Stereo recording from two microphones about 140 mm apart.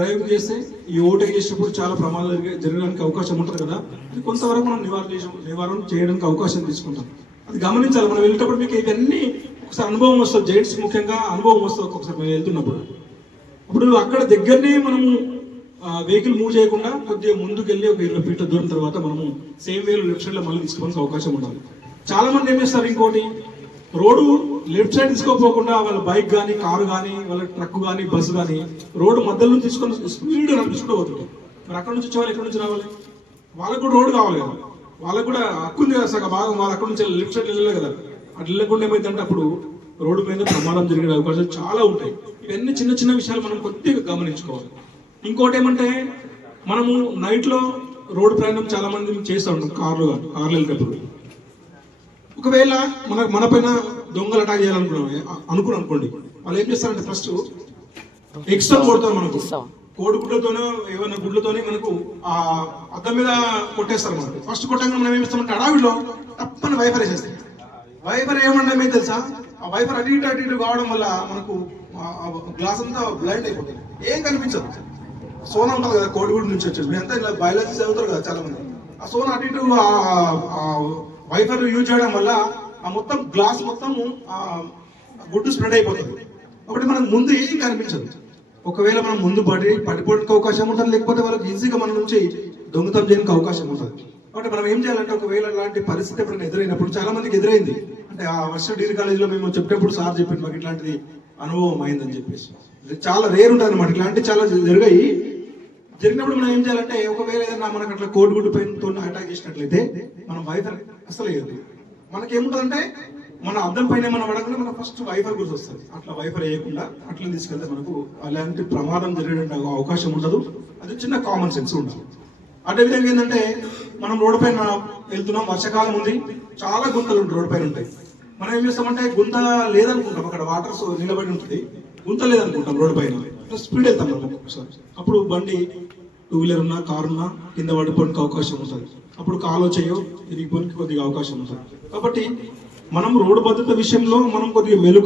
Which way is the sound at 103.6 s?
15° left (ahead or behind).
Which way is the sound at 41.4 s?
5° right (ahead or behind).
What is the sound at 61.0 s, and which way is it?
A man's voice, 10° right (ahead or behind).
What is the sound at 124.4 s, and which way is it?
A man's voice, 15° left (ahead or behind).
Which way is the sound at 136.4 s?
5° left (ahead or behind).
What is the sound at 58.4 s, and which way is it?
A man's voice, 10° right (ahead or behind).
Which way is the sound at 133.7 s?
5° left (ahead or behind).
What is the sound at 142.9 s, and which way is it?
A man's voice, centre (ahead or behind).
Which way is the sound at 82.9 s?
15° left (ahead or behind).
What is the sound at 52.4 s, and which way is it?
A man's voice, 10° right (ahead or behind).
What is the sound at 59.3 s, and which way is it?
A man's voice, 30° right (ahead or behind).